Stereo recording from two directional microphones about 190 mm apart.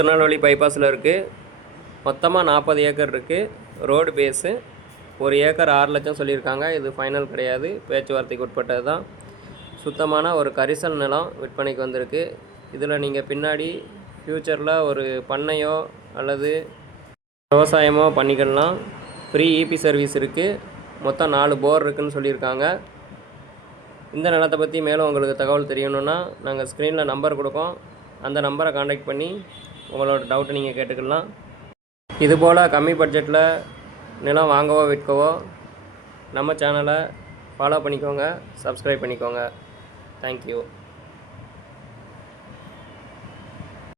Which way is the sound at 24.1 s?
25° right (ahead or behind).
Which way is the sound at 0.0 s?
30° right (ahead or behind).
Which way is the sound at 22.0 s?
20° right (ahead or behind).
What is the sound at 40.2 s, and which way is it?
Speech, 25° right (ahead or behind).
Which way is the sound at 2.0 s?
25° right (ahead or behind).